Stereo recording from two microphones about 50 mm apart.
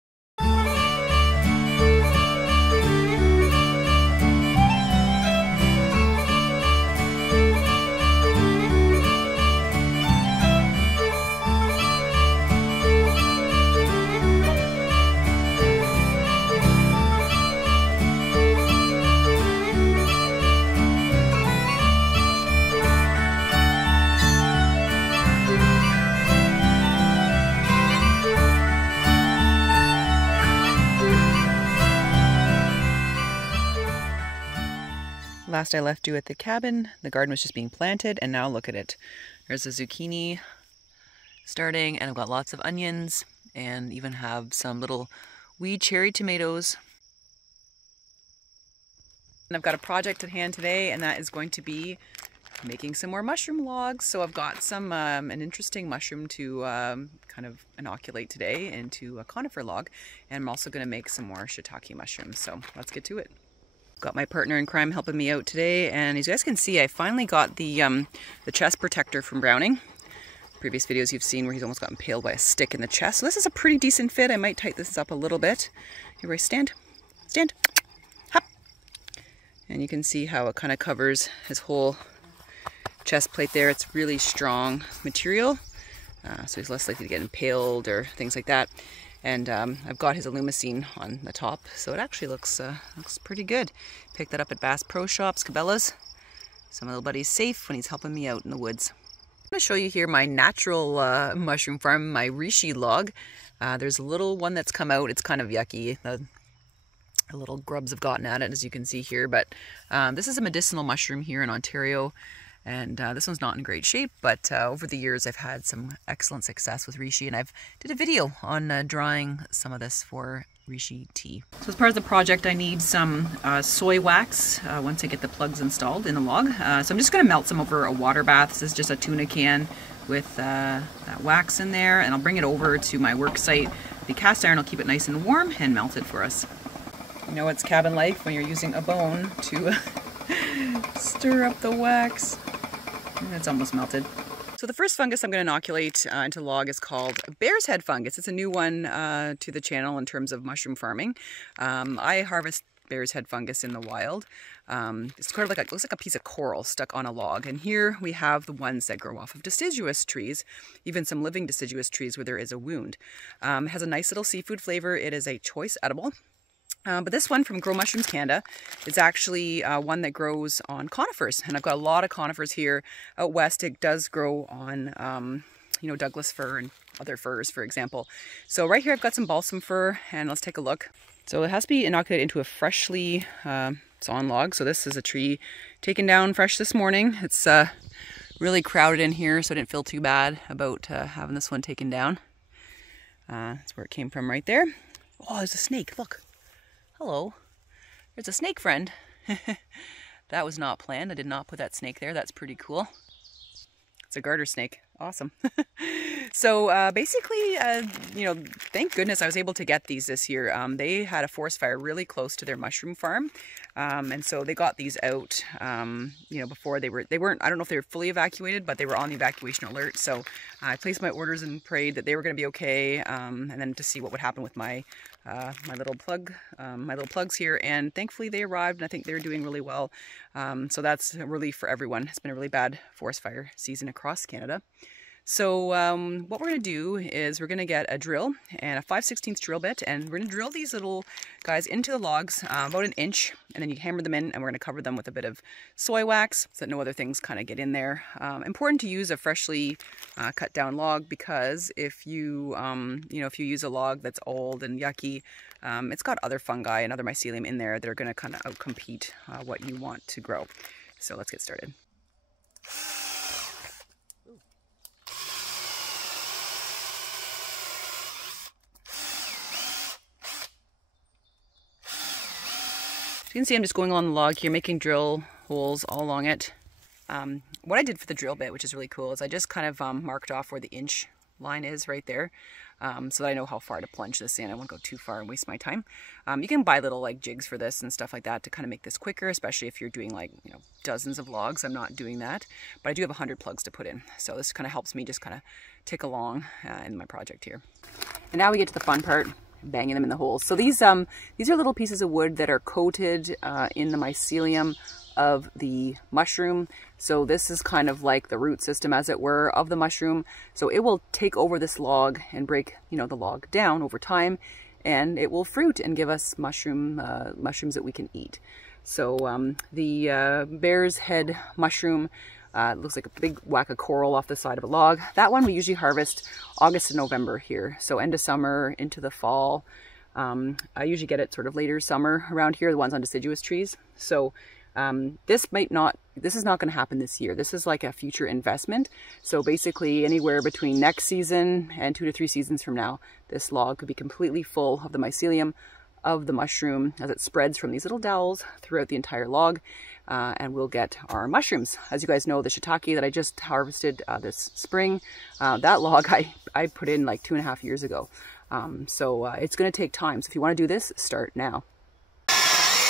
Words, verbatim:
Last I left you at the cabin, the garden was just being planted, and now look at it. There's a zucchini starting, and I've got lots of onions, and even have some little wee cherry tomatoes. And I've got a project at hand today, and that is going to be making some more mushroom logs. So I've got some um, an interesting mushroom to um, kind of inoculate today into a conifer log, and I'm also going to make some more shiitake mushrooms. So let's get to it. Got my partner in crime helping me out today, and as you guys can see, I finally got the um, the chest protector from Browning. Previous videos you've seen where he's almost got impaled by a stick in the chest. So this is a pretty decent fit. I might tighten this up a little bit. Here, stand, stand, hop. And you can see how it kind of covers his whole chest plate there. It's really strong material, uh, so he's less likely to get impaled or things like that. And um, I've got his Alumacine on the top, so it actually looks uh, looks pretty good. Picked that up at Bass Pro Shops, Cabela's. So my little buddy's safe when he's helping me out in the woods. I'm going to show you here my natural uh, mushroom farm, my reishi log. Uh, there's a little one that's come out. It's kind of yucky. The, the little grubs have gotten at it, as you can see here. But um, this is a medicinal mushroom here in Ontario. And uh, this one's not in great shape, but uh, over the years I've had some excellent success with reishi, and I've did a video on uh, drying some of this for reishi tea. So as part of the project I need some uh, soy wax uh, once I get the plugs installed in the log. Uh, so I'm just going to melt some over a water bath. This is just a tuna can with uh, that wax in there, and I'll bring it over to my work site. The cast iron will keep it nice and warm and melt it for us. You know it's cabin life when you're using a bone to stir up the wax. It's almost melted. So the first fungus I'm going to inoculate uh, into log is called bear's head fungus. It's a new one uh, to the channel in terms of mushroom farming. Um, I harvest bear's head fungus in the wild. Um, it's sort of like a, it looks like a piece of coral stuck on a log. And here we have the ones that grow off of deciduous trees, even some living deciduous trees where there is a wound. Um, it has a nice little seafood flavor. It is a choice edible. Uh, but this one from Grow Mushrooms Canada is actually uh, one that grows on conifers, and I've got a lot of conifers here out west. It does grow on, um, you know, Douglas fir and other firs, for example. So right here I've got some balsam fir, and let's take a look. So it has to be inoculated into a freshly uh, sawn log. So this is a tree taken down fresh this morning. It's uh, really crowded in here, so I didn't feel too bad about uh, having this one taken down. Uh, that's where it came from right there. Oh, there's a snake, look. Hello. There's a snake friend. That was not planned. I did not put that snake there. That's pretty cool. It's a garter snake. Awesome. So uh, basically, uh, you know, thank goodness I was able to get these this year. Um, they had a forest fire really close to their mushroom farm. Um, and so they got these out, um, you know, before they were, they weren't, I don't know if they were fully evacuated, but they were on the evacuation alert. So uh, I placed my orders and prayed that they were going to be okay. Um, and then to see what would happen with my, uh, my little plug, um, my little plugs here. And thankfully they arrived, and I think they're doing really well. Um, so that's a relief for everyone. It's been a really bad forest fire season across Canada. So um, what we're going to do is we're going to get a drill and a five sixteenths drill bit, and we're going to drill these little guys into the logs uh, about an inch, and then you hammer them in, and we're going to cover them with a bit of soy wax so that no other things kind of get in there. Um, important to use a freshly uh, cut down log, because if you, um, you know, if you use a log that's old and yucky, um, it's got other fungi and other mycelium in there that are going to kind of outcompete uh, what you want to grow. So let's get started. You can see I'm just going along the log here, making drill holes all along it. Um, what I did for the drill bit, which is really cool, is I just kind of um, marked off where the inch line is right there, um, so that I know how far to plunge this in. I won't go too far and waste my time. Um, you can buy little like jigs for this and stuff like that to kind of make this quicker, especially if you're doing like, you know, dozens of logs. I'm not doing that, but I do have a hundred plugs to put in, so this kind of helps me just kind of tick along uh, in my project here. And now we get to the fun part. Banging them in the holes. So these um these are little pieces of wood that are coated uh, in the mycelium of the mushroom. So this is kind of like the root system, as it were, of the mushroom. So it will take over this log and break, you know, the log down over time, and it will fruit and give us mushroom uh, mushrooms that we can eat. So um, the uh, bear's head mushroom Uh, it looks like a big whack of coral off the side of a log. That one we usually harvest August and November here. So end of summer into the fall. Um, I usually get it sort of later summer around here, the ones on deciduous trees. So um, this might not, this is not going to happen this year. This is like a future investment. So basically anywhere between next season and two to three seasons from now, this log could be completely full of the mycelium of the mushroom as it spreads from these little dowels throughout the entire log, uh, and we'll get our mushrooms. As you guys know, the shiitake that I just harvested uh, this spring, uh, that log I, I put in like two and a half years ago. Um, so uh, it's going to take time. So if you want to do this, start now.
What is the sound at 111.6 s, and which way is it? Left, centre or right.
Speech, centre.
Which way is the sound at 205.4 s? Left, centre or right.
Left.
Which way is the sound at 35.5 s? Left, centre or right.
Left.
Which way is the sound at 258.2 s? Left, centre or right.
Left.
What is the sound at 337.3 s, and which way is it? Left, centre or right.
Speech, left.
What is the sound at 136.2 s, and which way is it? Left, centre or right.
Speech, left.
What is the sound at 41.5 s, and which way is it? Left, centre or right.
Speech, centre.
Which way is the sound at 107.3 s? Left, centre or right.
Left.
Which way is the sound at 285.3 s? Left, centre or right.
Left.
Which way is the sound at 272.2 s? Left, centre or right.
Right.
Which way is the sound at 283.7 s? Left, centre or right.
Centre.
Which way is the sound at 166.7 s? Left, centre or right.
Left.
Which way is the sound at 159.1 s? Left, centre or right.
Left.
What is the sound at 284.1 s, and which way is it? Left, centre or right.
Speech, left.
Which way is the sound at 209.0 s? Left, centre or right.
Left.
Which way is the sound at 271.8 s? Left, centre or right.
Right.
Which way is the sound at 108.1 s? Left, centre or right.
Centre.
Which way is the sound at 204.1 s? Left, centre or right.
Left.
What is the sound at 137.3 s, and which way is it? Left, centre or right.
Speech, centre.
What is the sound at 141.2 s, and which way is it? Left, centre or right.
Speech, centre.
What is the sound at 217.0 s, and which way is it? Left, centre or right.
Speech, left.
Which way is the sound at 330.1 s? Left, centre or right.
Left.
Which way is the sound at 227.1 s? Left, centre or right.
Centre.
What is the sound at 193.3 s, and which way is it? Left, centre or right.
Speech, left.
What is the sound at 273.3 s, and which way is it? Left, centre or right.
Speech, left.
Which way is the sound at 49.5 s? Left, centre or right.
Left.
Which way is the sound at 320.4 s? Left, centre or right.
Left.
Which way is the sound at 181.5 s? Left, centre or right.
Left.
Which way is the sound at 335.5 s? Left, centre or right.
Left.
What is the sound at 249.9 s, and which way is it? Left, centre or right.
Speech, left.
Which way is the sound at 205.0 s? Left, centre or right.
Left.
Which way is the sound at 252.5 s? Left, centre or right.
Left.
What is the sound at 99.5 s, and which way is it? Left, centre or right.
Speech, left.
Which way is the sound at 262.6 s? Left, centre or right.
Right.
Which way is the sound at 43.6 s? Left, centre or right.
Left.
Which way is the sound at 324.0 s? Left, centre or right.
Left.